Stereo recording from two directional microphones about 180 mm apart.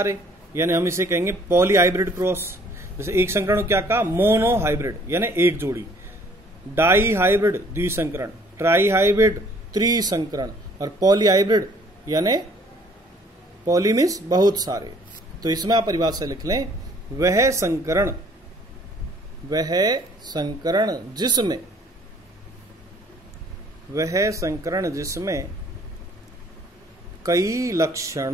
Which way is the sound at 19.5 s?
20° right (ahead or behind).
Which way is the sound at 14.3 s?
20° right (ahead or behind).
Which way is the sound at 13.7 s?
20° right (ahead or behind).